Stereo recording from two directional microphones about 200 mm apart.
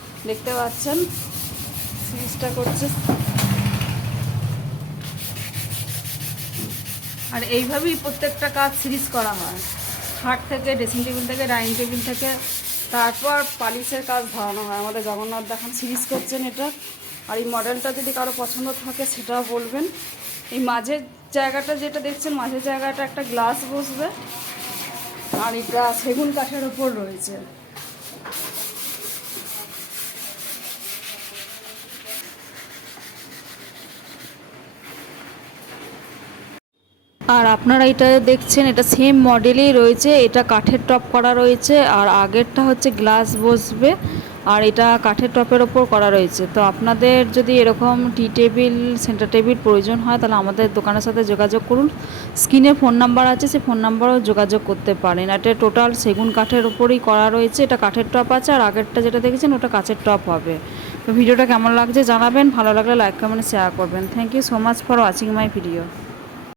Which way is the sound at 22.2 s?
5° right (ahead or behind).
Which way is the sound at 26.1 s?
15° left (ahead or behind).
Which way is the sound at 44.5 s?
35° right (ahead or behind).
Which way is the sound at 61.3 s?
45° right (ahead or behind).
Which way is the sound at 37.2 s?
45° right (ahead or behind).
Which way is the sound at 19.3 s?
5° left (ahead or behind).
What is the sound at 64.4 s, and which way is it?
Speech, 30° right (ahead or behind).